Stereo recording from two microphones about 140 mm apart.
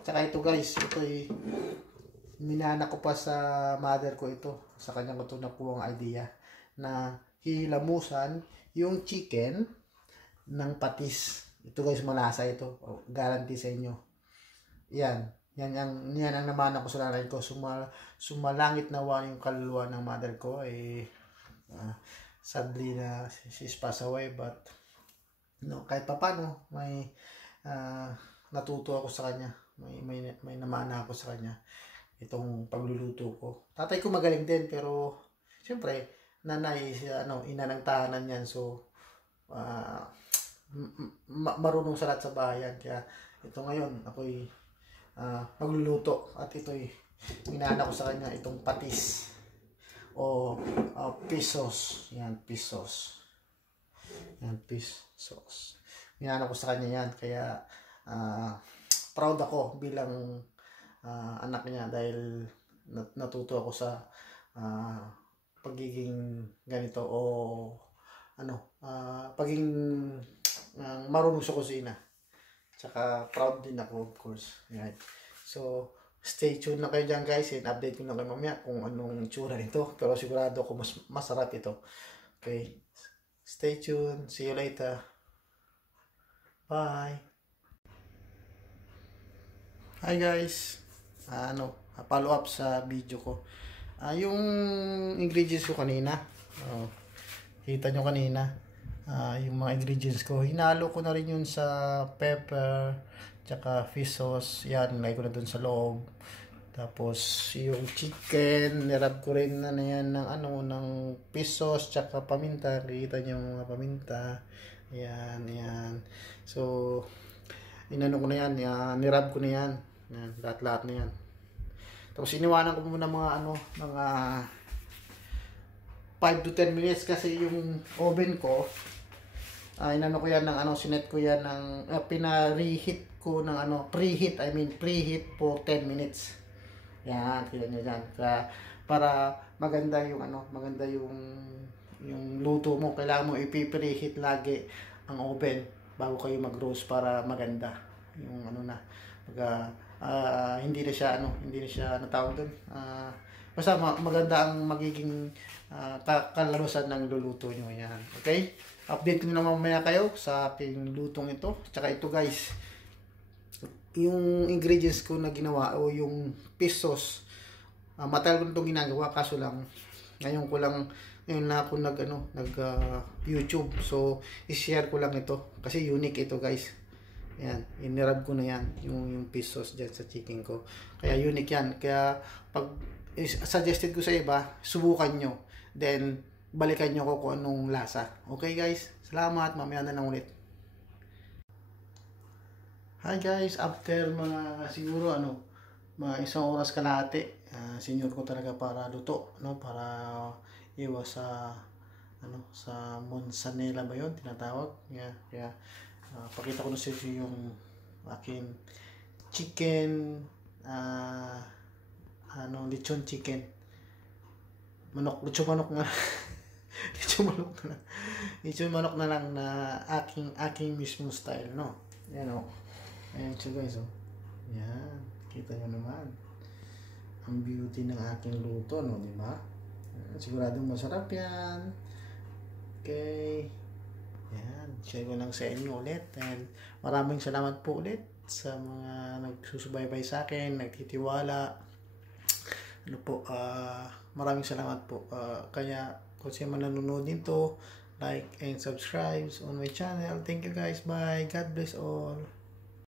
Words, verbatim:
Tsaka ito guys, ito ay minana ko pa sa mother ko ito. Sa kanyang ito nakuha ang idea na hihilamusan yung chicken ng patis. Ito guys, malasa ito. Oh, guarantee sa inyo. Yan. Yan ang, yan ang namana ko sa nanay ko. Sumal, sumalangit nawa yung kaluluwa ng mother ko. Eh, uh, sadly na she's passed away. But, no, kahit pa paano, may uh, natuto ako sa kanya. May, may, may namana ako sa kanya. Itong pagluluto ko. Tatay ko magaling din. Pero, siyempre, nanay, ano, ina ng tahanan yan. So, uh, marunong sa lahat sa bayan. Kaya ito ngayon ako'y uh, magluluto at ito'y minana ko sa kanya itong patis o uh, pisos. Yan, pisos. Yan, pisos. Minana ko sa kanya yan. Kaya uh, proud ako bilang uh, anak niya dahil nat natuto ako sa uh, pagiging ganito o ano, uh, pagiging uh, marunong sa kusina. Tsaka proud din ako, of course. Right. So, stay tuned na kayo dyan guys, and update ko na kayo mamaya kung anong tsura nito. Pero sigurado ko mas masarap ito. Okay. Stay tuned. See you later. Bye. Hi guys. Uh, ano, follow up sa video ko. Uh, yung ingredients ko kanina. Oh. Kita nyo kanina, uh, yung mga ingredients ko. Hinalo ko na rin yun sa pepper, tsaka fish sauce. Yan, nilagay ko na dun sa loob. Tapos, yung chicken, nirab ko rin na, na yan ng, ano, ng fish sauce, tsaka paminta. Kita nyo mga paminta. Yan, yan. So, inano ko na yan, yan nirab ko na yan. Yan, lahat-lahat na yan. Tapos, iniwanan ko muna mga, ano, mga five to ten minutes kasi yung oven ko ay uh, inano ko yan ng ano, sinet ko yan ng uh, pina-reheat ko ng ano, preheat, I mean preheat for ten minutes. Yan, kita nyo dyan. Kaya, para maganda yung ano, maganda yung yung luto mo, kailangan mo ipi-preheat lagi ang oven bago kayo mag-roast para maganda yung ano na, baga, uh, hindi na siya ano, hindi na siya natawag doon. Uh, basta maganda ang magiging uh, kalalusan ng luluto nyo. Yan. Okay? Update ko na mamaya kayo sa aking lutong ito. Tsaka ito guys, yung ingredients ko na ginawa o yung fish sauce, uh, matagal ko na itong ginagawa, kaso lang ngayon ko lang, ngayon na ako nag, ano, nag uh, YouTube. So, i-share ko lang ito kasi unique ito guys. Yan, inirab ko na yan yung, yung fish sauce dyan sa chicken ko. Kaya unique yan. Kaya pag suggested ko sa iba, subukan nyo. Then, balikan nyo ko kung anong lasa. Okay guys? Salamat. Mamaya na lang ulit. Hi guys. After mga siguro ano, mga isang oras kalahati, uh, senior ko talaga para luto. No? Para iwas sa ano, sa monsanela ba yun? Tinatawag. Yeah, yeah. Uh, pakita ko na sa inyo yung aking chicken uh, ano, lechon chicken. Manok, lechon manok na. lechon manok na. Lechon manok na lang na aking aking mismo style, no. Yan oh. Ayan siya guys, oh. Yan, kita niyo naman. Ang beauty ng aking luto, no, di ba? Siguradong masarap yan. Okay. Yan, share ko lang sa inyo ulit. And maraming salamat po ulit sa mga nagsusubaybay sa akin, nagtitiwala. Ano po, uh, maraming salamat po. Uh, kaya kung siya man nanonood dito, like and subscribe on my channel. Thank you guys. Bye. God bless all.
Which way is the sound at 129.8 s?
15° left (ahead or behind).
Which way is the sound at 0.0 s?
25° left (ahead or behind).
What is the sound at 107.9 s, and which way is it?
Speech, 15° left (ahead or behind).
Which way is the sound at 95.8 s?
10° right (ahead or behind).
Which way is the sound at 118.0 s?
10° left (ahead or behind).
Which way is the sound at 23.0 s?
15° left (ahead or behind).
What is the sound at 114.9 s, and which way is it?
Mantra, 15° left (ahead or behind).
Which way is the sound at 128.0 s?
40° left (ahead or behind).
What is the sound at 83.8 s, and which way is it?
Speech, 5° left (ahead or behind).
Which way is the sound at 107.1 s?
Centre (ahead or behind).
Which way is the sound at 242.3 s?
Centre (ahead or behind).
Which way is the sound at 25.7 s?
10° left (ahead or behind).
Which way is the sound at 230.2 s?
35° left (ahead or behind).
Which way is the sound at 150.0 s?
10° left (ahead or behind).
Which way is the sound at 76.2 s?
5° left (ahead or behind).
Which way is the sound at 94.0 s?
5° left (ahead or behind).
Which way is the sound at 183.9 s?
5° left (ahead or behind).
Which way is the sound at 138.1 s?
15° left (ahead or behind).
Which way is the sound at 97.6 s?
Centre (ahead or behind).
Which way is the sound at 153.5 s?
10° left (ahead or behind).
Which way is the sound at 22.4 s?
15° left (ahead or behind).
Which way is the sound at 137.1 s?
20° left (ahead or behind).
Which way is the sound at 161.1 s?
5° left (ahead or behind).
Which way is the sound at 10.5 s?
20° left (ahead or behind).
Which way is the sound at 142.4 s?
10° left (ahead or behind).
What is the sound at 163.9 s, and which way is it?
Speech, 10° left (ahead or behind).